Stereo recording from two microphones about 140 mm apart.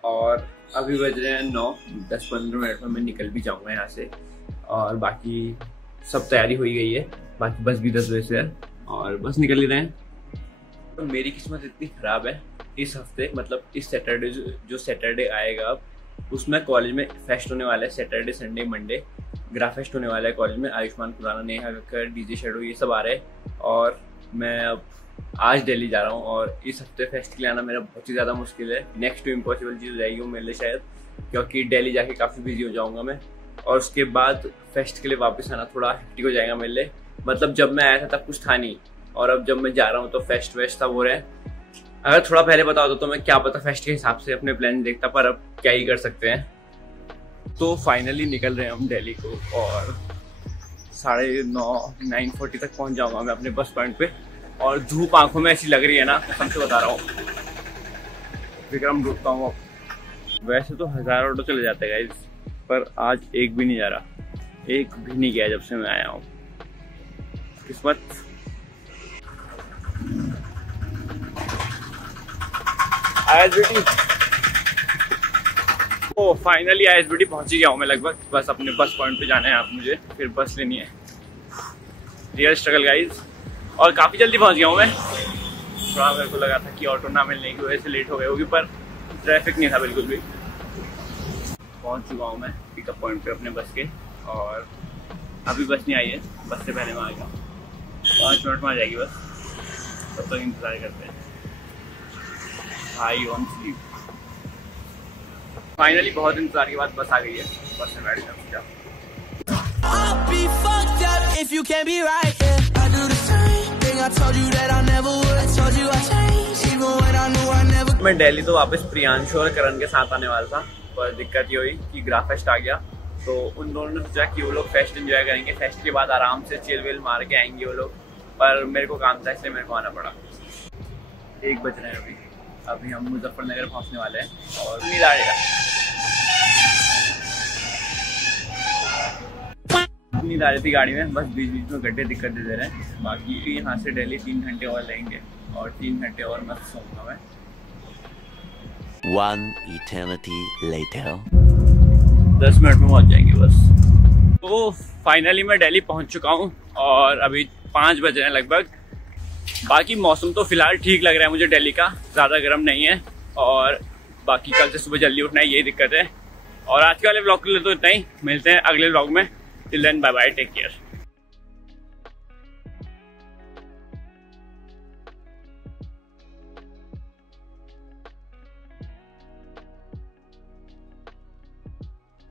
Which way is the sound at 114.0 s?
Centre (ahead or behind).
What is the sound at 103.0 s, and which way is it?
A man's voice, 10° left (ahead or behind).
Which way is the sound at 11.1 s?
5° left (ahead or behind).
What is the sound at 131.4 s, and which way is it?
A man's voice, 25° left (ahead or behind).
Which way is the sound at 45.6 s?
5° left (ahead or behind).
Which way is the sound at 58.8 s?
10° left (ahead or behind).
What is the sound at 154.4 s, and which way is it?
A man's voice, 5° left (ahead or behind).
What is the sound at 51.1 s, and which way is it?
A man's voice, 10° left (ahead or behind).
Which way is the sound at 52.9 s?
5° left (ahead or behind).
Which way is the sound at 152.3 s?
10° left (ahead or behind).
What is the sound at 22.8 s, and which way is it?
Speech, 10° left (ahead or behind).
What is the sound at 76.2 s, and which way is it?
A man's voice, 5° left (ahead or behind).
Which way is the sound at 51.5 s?
15° right (ahead or behind).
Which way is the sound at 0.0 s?
10° left (ahead or behind).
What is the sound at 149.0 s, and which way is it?
A man's voice, centre (ahead or behind).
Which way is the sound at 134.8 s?
10° left (ahead or behind).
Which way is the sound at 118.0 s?
10° left (ahead or behind).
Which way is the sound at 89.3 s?
10° left (ahead or behind).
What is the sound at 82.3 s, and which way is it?
Speech, 5° left (ahead or behind).